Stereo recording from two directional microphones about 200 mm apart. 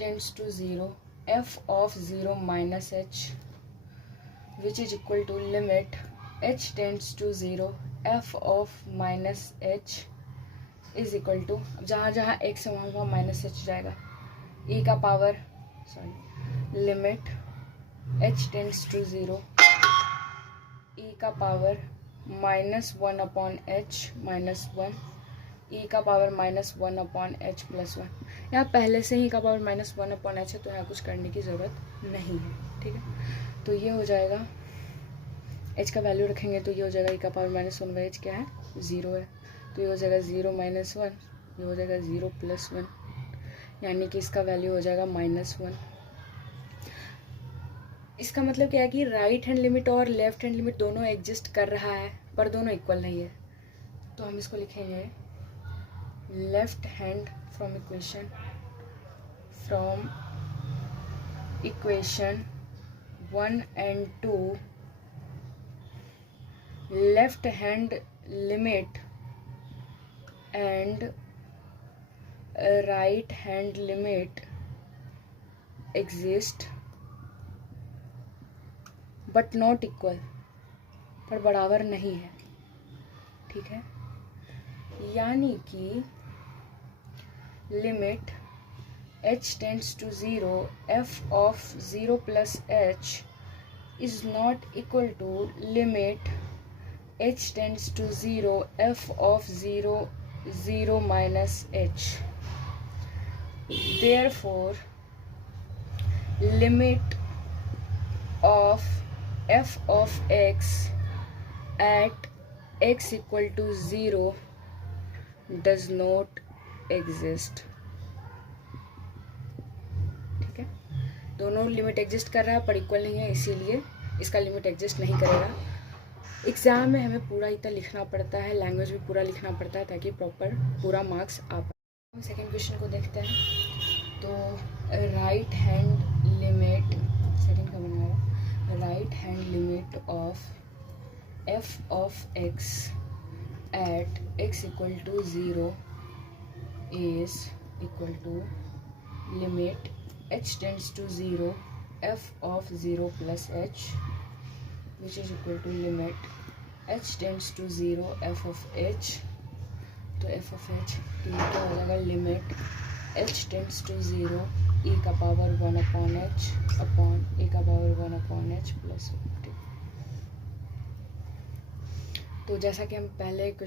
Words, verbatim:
tends to zero, f of zero minus h, which is equal to limit h tends to zero, f of minus h is equal to, जहाँ जहाँ x है वहाँ वहाँ minus H जाएगा, e का power sorry limit h tends to zero, e का power minus one upon H minus one, e का power minus one upon H plus one. यहाँ पहले से ही का power minus one upon H है तो यहाँ कुछ करने की ज़रूरत नहीं है, ठीक है। तो ये हो जाएगा, h का वैल्यू रखेंगे तो ये हो जाएगा e का power minus one by H क्या है, ज़ीरो है, तो ये हो जाएगा ज़ीरो माइनस वन, ये हो जाएगा ज़ीरो प्लस वन, यानी कि इसका वैल्यू हो जाएगा माइनस वन। इसका मतलब क्या है कि राइट हैंड लिमिट और लेफ्ट हैंड लिमिट दोनों एग्जिस्ट कर रहा है पर दोनों इक्वल नहीं है, तो हम इसको लिखेंगे left hand from equation from equation one and to, left hand limit and right hand limit exist but not equal, पर बराबर नहीं है, ठीक है। यानी कि limit h tends to zero, f of zero plus h is not equal to limit h tends to zero, f of zero zero minus h. Therefore, limit of f of x at x equal to zero does not exist. ठीक है, दोनों limit exist कर रहा है पर equal नहीं है, इसीलिए इसका लिमिट एग्जिस्ट नहीं करेगा। एग्ज़ाम में हमें पूरा इतना लिखना पड़ता है, लैंग्वेज भी पूरा लिखना पड़ता है ताकि प्रॉपर पूरा मार्क्स आ पाए। हम सेकेंड क्वेश्चन को देखते हैं। तो राइट हैंड लिमिट, सेकेंड का बना है right hand limit of F of x eight x equal to zero is equal to limit H tends to zero F of zero plus H which is equal to limit h tends to zero f of h, तो f of h तो ये क्या हो जाएगा, limit h tends to zero e का power one upon h upon e का power one upon h plus. तो जैसा कि हम पहले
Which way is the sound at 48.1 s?
60° left (ahead or behind).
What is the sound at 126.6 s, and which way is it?
A woman's voice, 60° left (ahead or behind).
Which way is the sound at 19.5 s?
55° right (ahead or behind).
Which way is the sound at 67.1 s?
50° left (ahead or behind).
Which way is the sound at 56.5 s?
50° left (ahead or behind).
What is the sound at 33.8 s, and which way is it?
Speech, 50° left (ahead or behind).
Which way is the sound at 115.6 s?
55° left (ahead or behind).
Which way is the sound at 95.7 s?
45° left (ahead or behind).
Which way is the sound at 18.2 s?
45° left (ahead or behind).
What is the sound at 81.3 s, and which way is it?
Speech, 45° left (ahead or behind).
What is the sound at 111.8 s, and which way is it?
A woman's voice, 55° left (ahead or behind).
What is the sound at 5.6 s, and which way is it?
A woman's voice, 50° left (ahead or behind).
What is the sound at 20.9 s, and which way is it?
Music, 45° left (ahead or behind).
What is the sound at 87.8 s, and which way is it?
Speech, 50° left (ahead or behind).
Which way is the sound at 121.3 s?
60° left (ahead or behind).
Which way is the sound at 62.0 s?
55° left (ahead or behind).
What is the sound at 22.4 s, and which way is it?
Speech, 45° left (ahead or behind).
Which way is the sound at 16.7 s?
45° left (ahead or behind).